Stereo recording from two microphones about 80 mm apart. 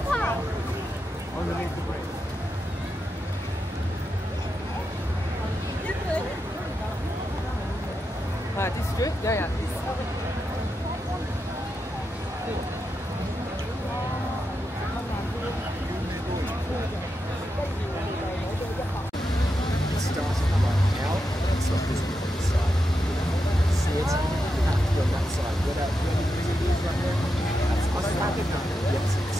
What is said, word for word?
Underneath the bridge. Ah, die Strip? Ja, ja. Yes.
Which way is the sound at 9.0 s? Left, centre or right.
Left.